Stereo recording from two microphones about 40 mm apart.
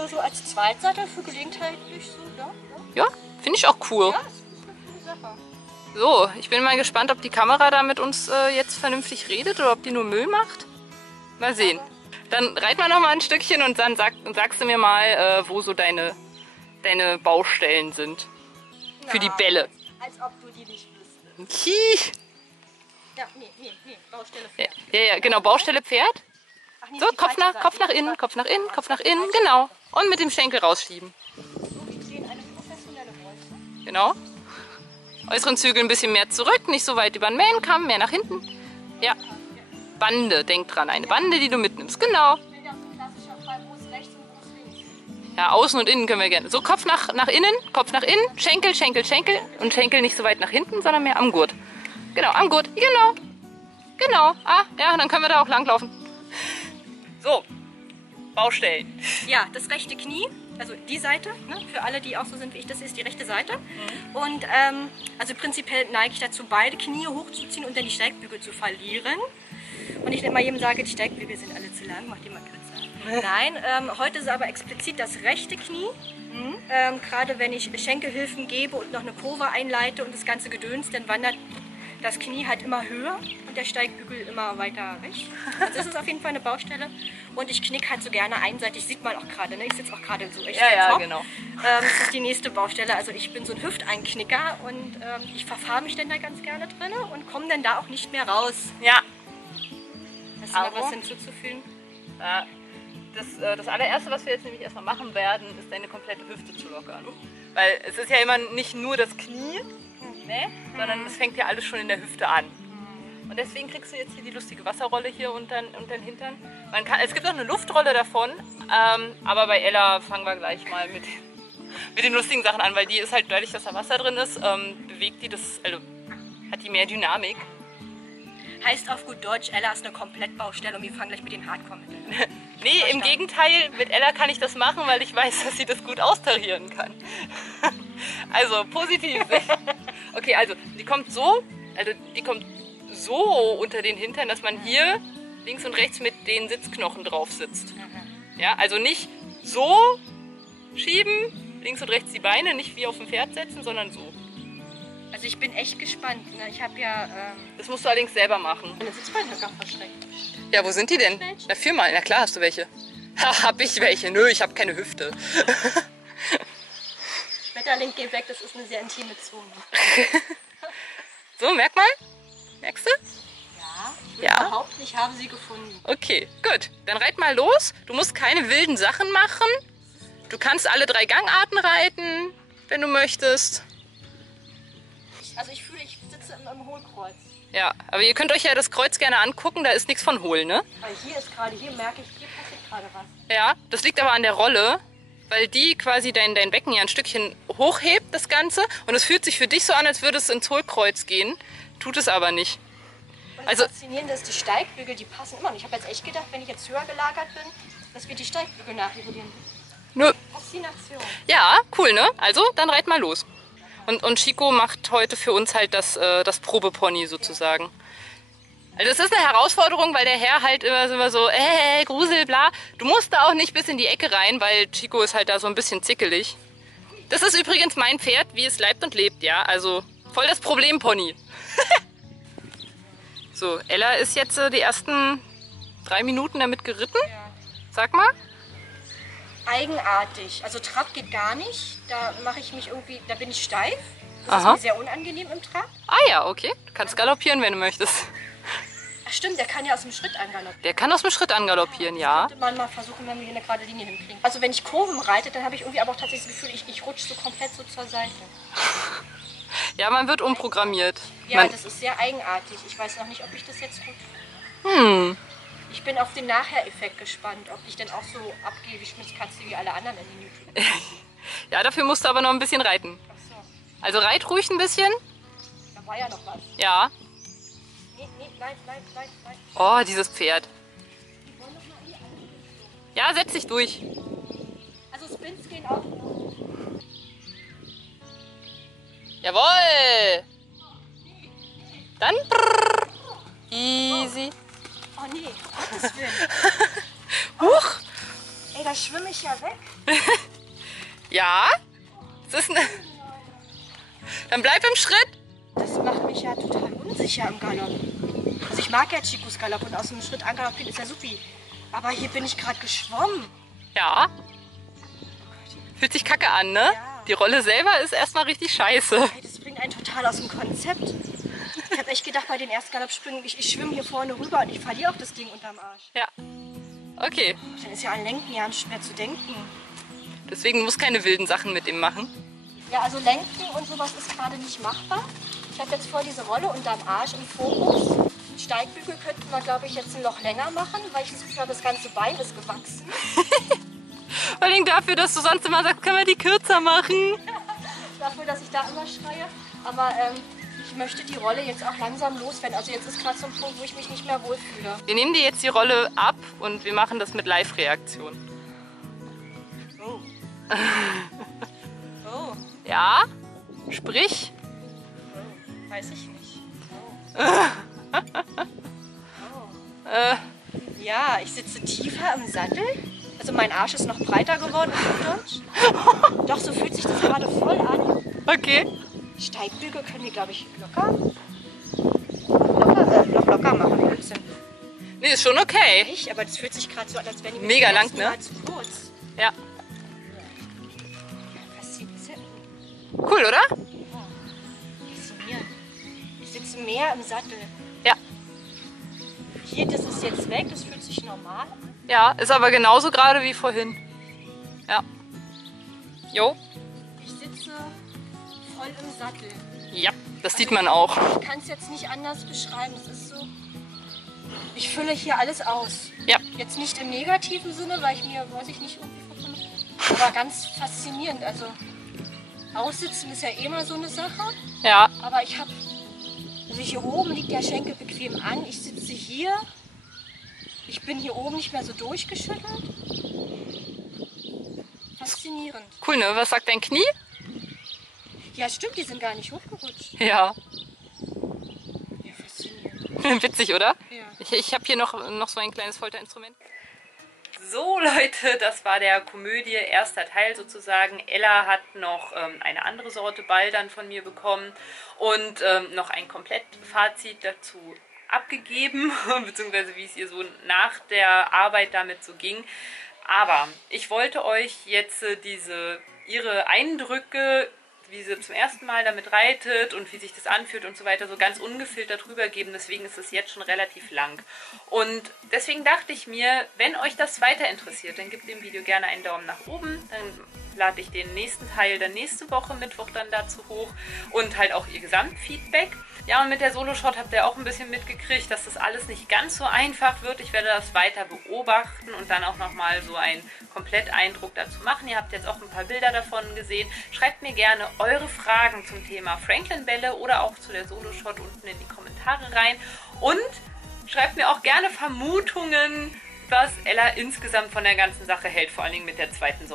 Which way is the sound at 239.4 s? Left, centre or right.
Centre.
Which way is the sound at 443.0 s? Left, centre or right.
Centre.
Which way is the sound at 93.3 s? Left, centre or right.
Left.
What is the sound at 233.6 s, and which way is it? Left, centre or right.
Speech, centre.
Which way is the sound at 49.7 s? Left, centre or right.
Right.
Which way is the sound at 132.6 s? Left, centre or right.
Centre.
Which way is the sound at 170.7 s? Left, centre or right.
Centre.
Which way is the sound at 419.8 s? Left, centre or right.
Centre.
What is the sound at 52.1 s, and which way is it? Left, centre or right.
Speech, right.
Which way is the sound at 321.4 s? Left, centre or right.
Centre.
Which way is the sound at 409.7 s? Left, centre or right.
Centre.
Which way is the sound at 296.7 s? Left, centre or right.
Centre.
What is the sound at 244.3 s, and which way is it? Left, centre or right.
Speech, centre.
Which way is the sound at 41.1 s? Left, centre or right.
Centre.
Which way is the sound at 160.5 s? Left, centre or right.
Centre.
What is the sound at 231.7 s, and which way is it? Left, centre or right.
Music, centre.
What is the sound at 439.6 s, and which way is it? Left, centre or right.
Speech, right.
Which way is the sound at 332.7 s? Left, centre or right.
Centre.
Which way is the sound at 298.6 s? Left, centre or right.
Centre.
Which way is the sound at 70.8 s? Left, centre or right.
Centre.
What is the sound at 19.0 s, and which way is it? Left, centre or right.
A woman's voice, centre.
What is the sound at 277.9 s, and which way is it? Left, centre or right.
Speech, centre.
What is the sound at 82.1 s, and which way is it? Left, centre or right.
A woman's voice, left.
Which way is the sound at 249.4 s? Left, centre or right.
Centre.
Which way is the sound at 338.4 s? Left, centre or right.
Centre.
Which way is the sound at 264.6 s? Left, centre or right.
Centre.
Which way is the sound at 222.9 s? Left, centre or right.
Right.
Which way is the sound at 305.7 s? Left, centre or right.
Centre.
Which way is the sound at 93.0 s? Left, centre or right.
Left.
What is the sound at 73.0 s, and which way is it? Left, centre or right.
A woman's voice, centre.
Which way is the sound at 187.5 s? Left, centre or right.
Centre.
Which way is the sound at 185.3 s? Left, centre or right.
Centre.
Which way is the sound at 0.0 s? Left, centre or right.
Centre.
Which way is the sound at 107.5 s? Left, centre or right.
Centre.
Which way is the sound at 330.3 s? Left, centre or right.
Centre.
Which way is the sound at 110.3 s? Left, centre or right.
Centre.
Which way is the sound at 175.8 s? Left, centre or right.
Centre.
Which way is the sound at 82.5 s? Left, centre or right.
Centre.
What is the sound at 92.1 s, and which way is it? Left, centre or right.
A woman's voice, left.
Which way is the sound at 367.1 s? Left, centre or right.
Centre.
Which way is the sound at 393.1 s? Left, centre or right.
Centre.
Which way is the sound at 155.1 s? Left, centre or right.
Left.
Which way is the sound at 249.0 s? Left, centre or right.
Centre.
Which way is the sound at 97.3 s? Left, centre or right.
Centre.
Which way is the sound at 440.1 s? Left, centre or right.
Centre.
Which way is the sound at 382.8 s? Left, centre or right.
Centre.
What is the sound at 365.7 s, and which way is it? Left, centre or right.
Music, centre.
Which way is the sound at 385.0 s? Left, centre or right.
Centre.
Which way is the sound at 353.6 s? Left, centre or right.
Centre.